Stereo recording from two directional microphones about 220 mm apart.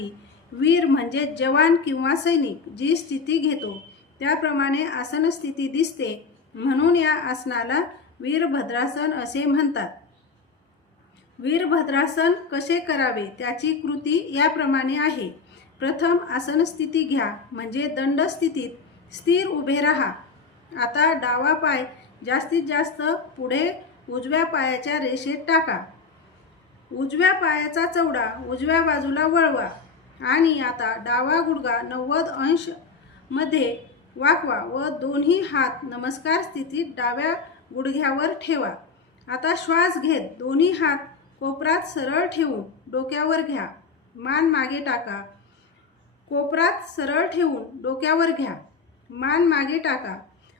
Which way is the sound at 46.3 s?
55° left (ahead or behind).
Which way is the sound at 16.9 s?
55° left (ahead or behind).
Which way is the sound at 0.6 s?
55° left (ahead or behind).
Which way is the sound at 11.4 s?
55° left (ahead or behind).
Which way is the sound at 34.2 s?
55° left (ahead or behind).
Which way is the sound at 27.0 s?
50° left (ahead or behind).